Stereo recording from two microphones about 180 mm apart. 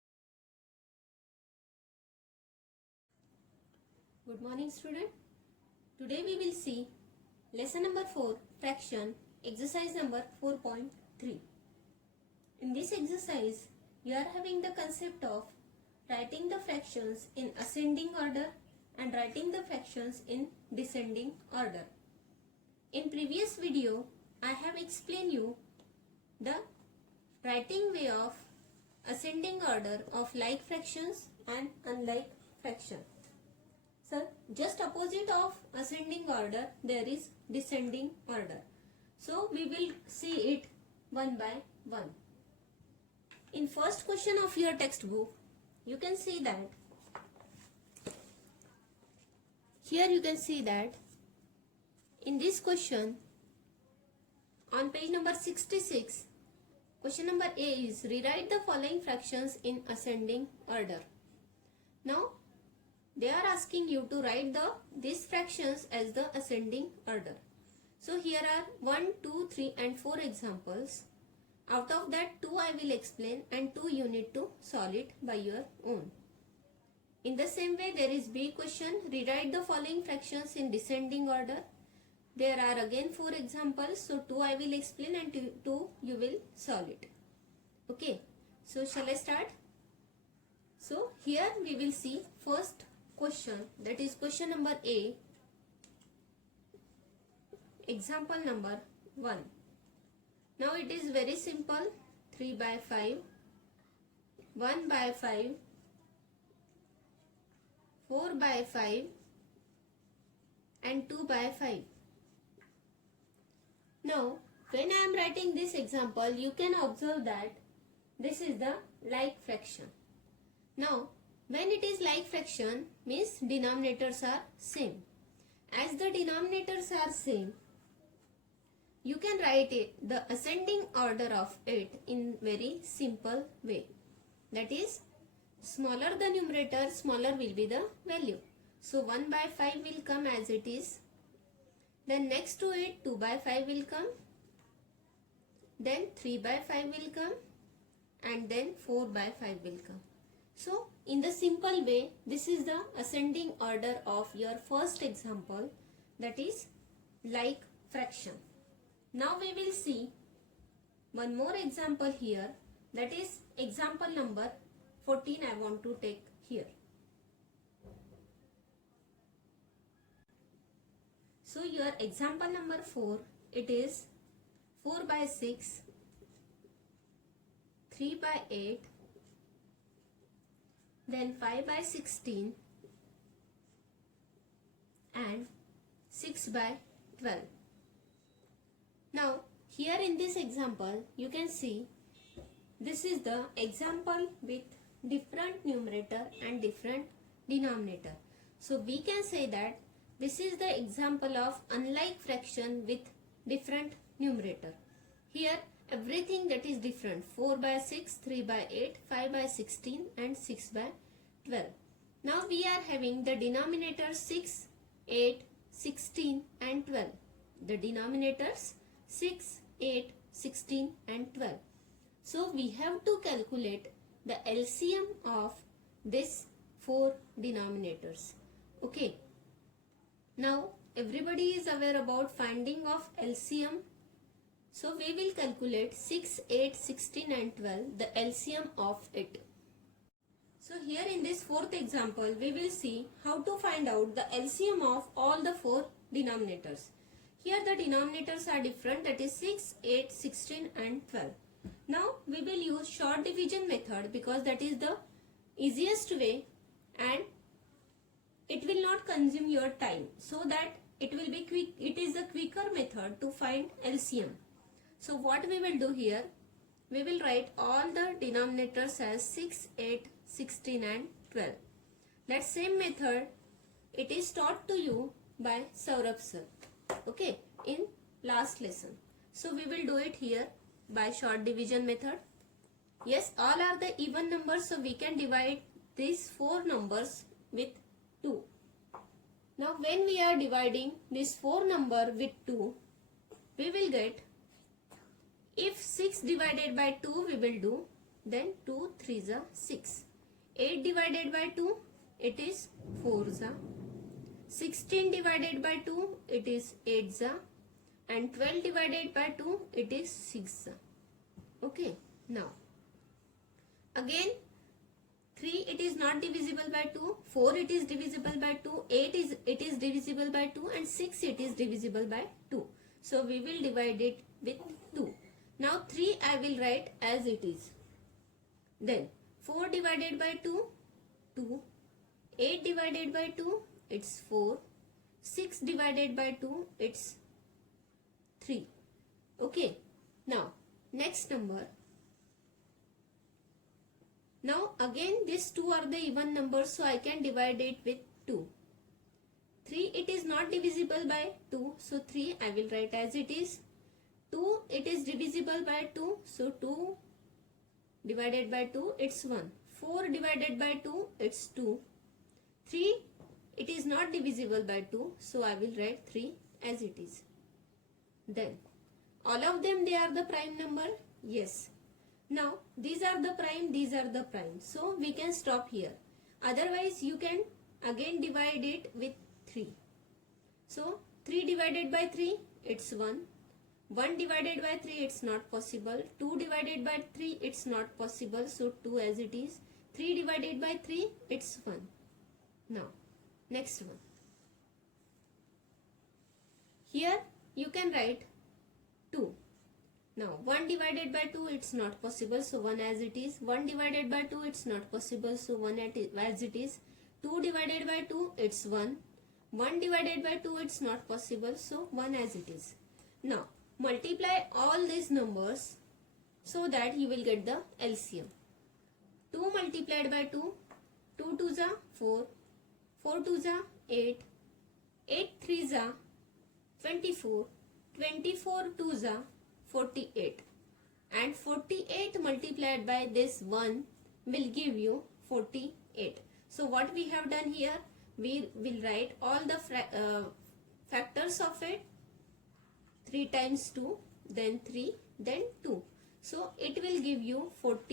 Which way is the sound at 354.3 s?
40° right (ahead or behind).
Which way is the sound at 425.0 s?
40° right (ahead or behind).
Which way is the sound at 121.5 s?
40° right (ahead or behind).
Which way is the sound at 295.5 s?
50° right (ahead or behind).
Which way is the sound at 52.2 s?
55° right (ahead or behind).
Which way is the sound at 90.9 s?
45° right (ahead or behind).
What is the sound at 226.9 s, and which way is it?
A woman's voice, 40° right (ahead or behind).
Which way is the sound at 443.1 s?
45° right (ahead or behind).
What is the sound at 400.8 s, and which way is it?
A woman's voice, 45° right (ahead or behind).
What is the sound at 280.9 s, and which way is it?
A woman's voice, 75° right (ahead or behind).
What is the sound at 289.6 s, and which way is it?
A woman's voice, 30° right (ahead or behind).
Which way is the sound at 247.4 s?
50° right (ahead or behind).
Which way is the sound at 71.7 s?
45° right (ahead or behind).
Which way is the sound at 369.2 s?
40° right (ahead or behind).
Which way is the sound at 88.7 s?
45° right (ahead or behind).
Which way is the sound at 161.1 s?
50° right (ahead or behind).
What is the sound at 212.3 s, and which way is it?
A woman's voice, 40° right (ahead or behind).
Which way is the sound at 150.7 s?
40° right (ahead or behind).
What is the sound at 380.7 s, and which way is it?
A woman's voice, 40° right (ahead or behind).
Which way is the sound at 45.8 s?
80° right.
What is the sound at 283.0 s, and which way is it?
A woman's voice, 50° right (ahead or behind).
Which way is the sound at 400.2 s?
45° right (ahead or behind).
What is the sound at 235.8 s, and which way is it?
A woman's voice, 40° right (ahead or behind).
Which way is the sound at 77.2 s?
45° right (ahead or behind).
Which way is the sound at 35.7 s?
50° right (ahead or behind).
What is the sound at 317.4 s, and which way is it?
A woman's voice, 45° right (ahead or behind).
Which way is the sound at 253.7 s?
45° right (ahead or behind).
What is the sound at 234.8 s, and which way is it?
A woman's voice, 40° right (ahead or behind).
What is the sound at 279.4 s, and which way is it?
A woman's voice, 55° right (ahead or behind).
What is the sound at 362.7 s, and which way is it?
A woman's voice, 40° right (ahead or behind).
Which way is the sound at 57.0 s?
45° right (ahead or behind).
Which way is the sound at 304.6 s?
50° right (ahead or behind).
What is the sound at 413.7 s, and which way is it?
A woman's voice, 45° right (ahead or behind).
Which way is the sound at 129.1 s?
50° right (ahead or behind).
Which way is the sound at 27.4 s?
55° right (ahead or behind).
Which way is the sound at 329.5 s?
50° right (ahead or behind).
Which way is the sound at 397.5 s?
40° right (ahead or behind).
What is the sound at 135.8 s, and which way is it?
A woman's voice, 50° right (ahead or behind).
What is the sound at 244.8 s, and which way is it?
A woman's voice, 40° right (ahead or behind).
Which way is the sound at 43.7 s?
40° right (ahead or behind).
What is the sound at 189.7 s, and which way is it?
A woman's voice, 40° right (ahead or behind).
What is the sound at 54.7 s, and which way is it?
A woman's voice, 50° right (ahead or behind).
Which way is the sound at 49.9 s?
45° right (ahead or behind).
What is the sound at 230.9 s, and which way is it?
A woman's voice, 45° right (ahead or behind).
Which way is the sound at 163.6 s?
65° right (ahead or behind).